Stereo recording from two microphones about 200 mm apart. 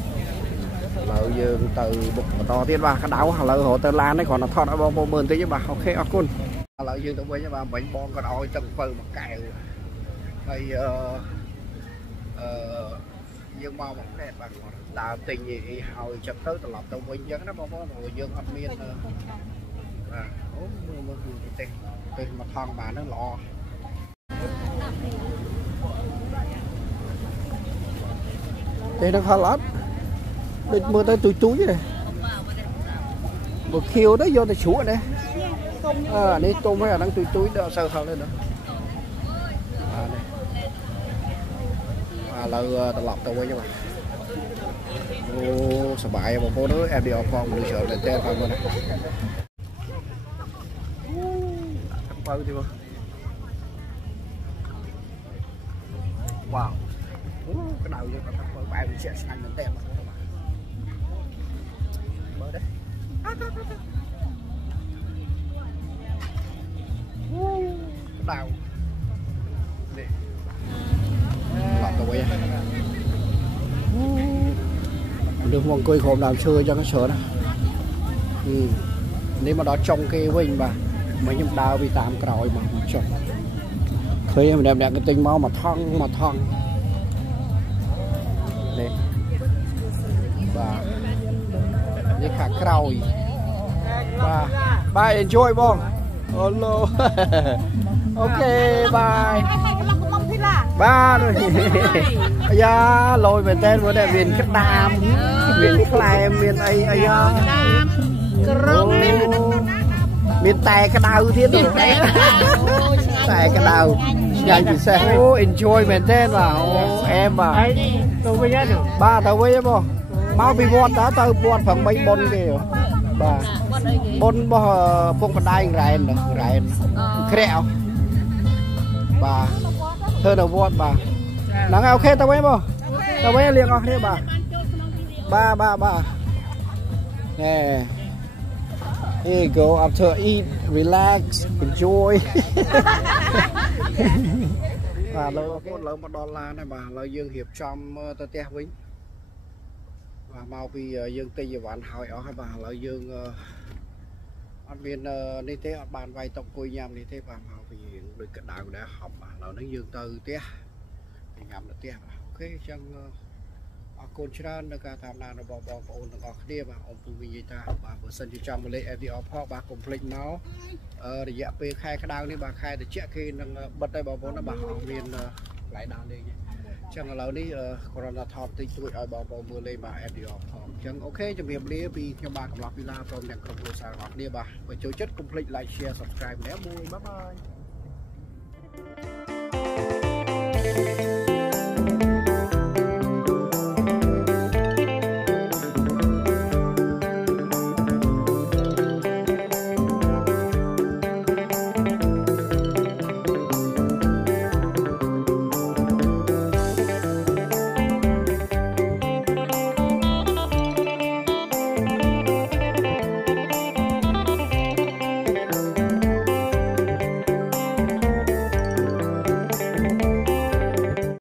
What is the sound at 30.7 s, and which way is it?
Speech, 20° right (ahead or behind).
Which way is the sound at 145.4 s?
5° right (ahead or behind).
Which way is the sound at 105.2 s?
Centre (ahead or behind).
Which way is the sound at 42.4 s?
10° right (ahead or behind).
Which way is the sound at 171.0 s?
Centre (ahead or behind).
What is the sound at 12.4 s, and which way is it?
Speech, 5° right (ahead or behind).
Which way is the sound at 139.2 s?
25° right (ahead or behind).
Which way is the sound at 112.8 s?
25° right (ahead or behind).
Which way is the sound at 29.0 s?
20° right (ahead or behind).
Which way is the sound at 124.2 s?
Centre (ahead or behind).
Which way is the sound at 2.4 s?
15° right (ahead or behind).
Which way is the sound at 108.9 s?
50° right (ahead or behind).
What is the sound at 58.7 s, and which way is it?
Speech, 10° right (ahead or behind).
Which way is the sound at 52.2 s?
10° right (ahead or behind).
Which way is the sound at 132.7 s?
55° left (ahead or behind).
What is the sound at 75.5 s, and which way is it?
Speech, 25° right (ahead or behind).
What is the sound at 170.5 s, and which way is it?
Speech, 20° left (ahead or behind).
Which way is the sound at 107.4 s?
5° left (ahead or behind).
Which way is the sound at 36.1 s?
10° right (ahead or behind).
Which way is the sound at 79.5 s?
5° right (ahead or behind).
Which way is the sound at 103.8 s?
15° right (ahead or behind).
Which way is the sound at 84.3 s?
30° right (ahead or behind).